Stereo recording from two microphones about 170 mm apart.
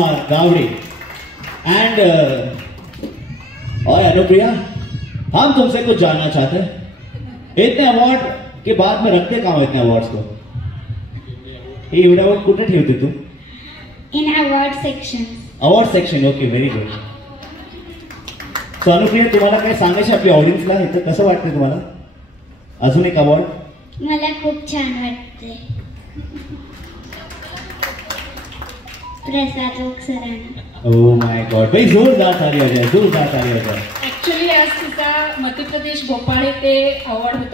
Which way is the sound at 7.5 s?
45° left (ahead or behind).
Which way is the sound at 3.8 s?
45° left (ahead or behind).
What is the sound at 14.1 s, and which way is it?
A woman's voice, 40° left (ahead or behind).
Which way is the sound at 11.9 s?
40° left (ahead or behind).